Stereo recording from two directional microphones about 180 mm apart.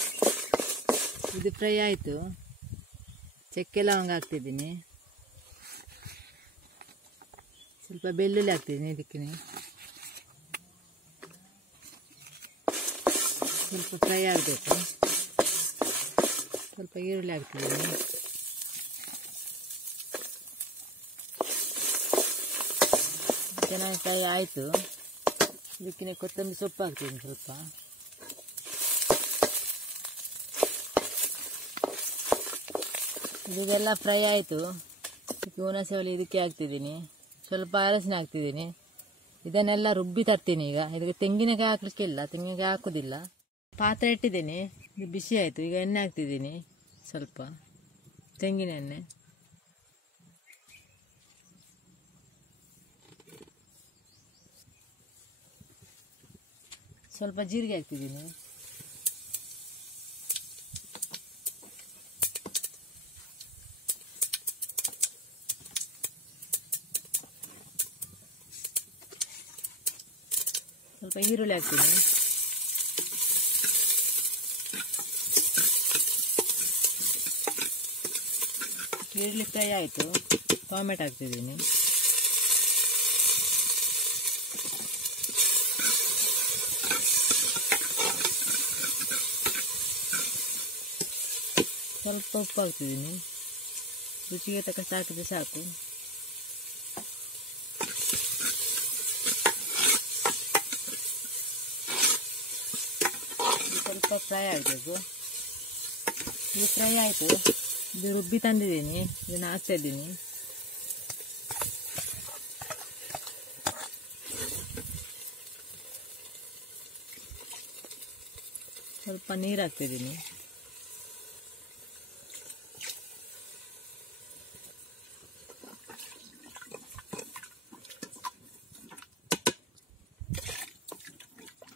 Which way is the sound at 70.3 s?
Centre (ahead or behind).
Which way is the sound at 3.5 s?
55° right (ahead or behind).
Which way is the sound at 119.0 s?
55° left (ahead or behind).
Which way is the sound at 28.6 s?
Centre (ahead or behind).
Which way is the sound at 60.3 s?
Centre (ahead or behind).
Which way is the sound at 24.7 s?
Centre (ahead or behind).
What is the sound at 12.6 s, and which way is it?
Stir, 5° right (ahead or behind).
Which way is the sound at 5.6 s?
60° right (ahead or behind).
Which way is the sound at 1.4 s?
55° right (ahead or behind).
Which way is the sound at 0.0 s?
5° right (ahead or behind).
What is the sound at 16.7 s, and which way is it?
Speech, 55° right (ahead or behind).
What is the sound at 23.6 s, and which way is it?
Speech, 15° right (ahead or behind).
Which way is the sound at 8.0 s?
50° right (ahead or behind).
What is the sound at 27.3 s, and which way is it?
Speech, 30° right (ahead or behind).